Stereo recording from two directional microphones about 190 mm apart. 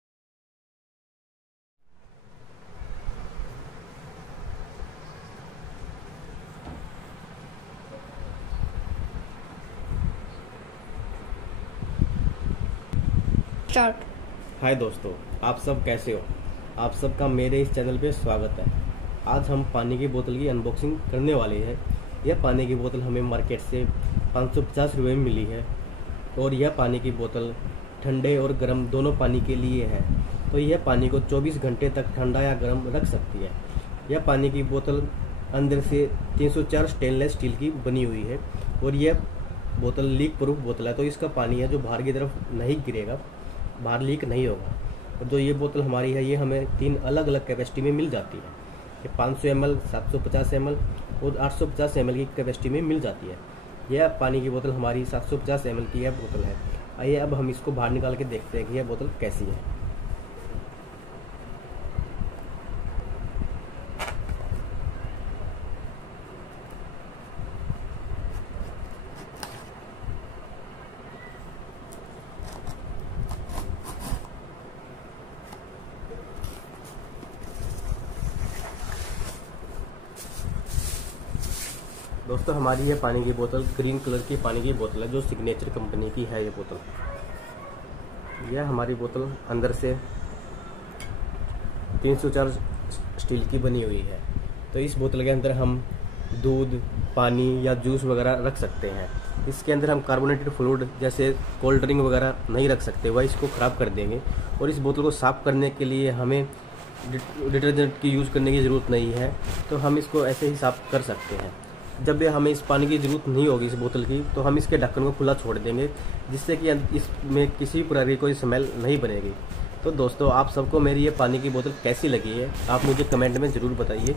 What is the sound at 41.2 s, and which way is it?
Speech, 50° left (ahead or behind).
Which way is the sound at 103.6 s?
30° left (ahead or behind).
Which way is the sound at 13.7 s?
35° right (ahead or behind).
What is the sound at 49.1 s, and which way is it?
A man's voice, 45° left (ahead or behind).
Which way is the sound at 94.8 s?
30° left (ahead or behind).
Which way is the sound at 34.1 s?
30° left (ahead or behind).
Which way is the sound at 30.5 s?
30° left (ahead or behind).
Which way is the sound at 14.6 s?
35° left (ahead or behind).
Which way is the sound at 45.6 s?
35° left (ahead or behind).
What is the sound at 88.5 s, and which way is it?
Speech, 15° left (ahead or behind).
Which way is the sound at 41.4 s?
45° left (ahead or behind).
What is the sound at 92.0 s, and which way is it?
Speech, 20° left (ahead or behind).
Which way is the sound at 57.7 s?
40° left (ahead or behind).